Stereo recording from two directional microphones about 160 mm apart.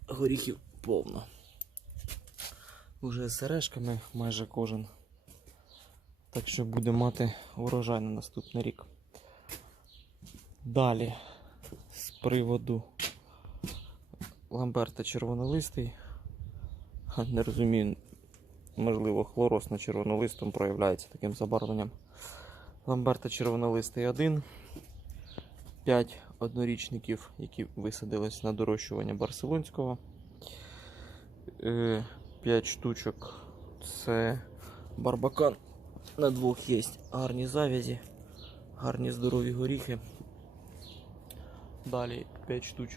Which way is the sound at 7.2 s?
35° right (ahead or behind).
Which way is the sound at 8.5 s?
35° right (ahead or behind).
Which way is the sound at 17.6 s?
35° right (ahead or behind).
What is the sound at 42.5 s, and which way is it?
Speech, 10° left (ahead or behind).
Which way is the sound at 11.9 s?
45° right (ahead or behind).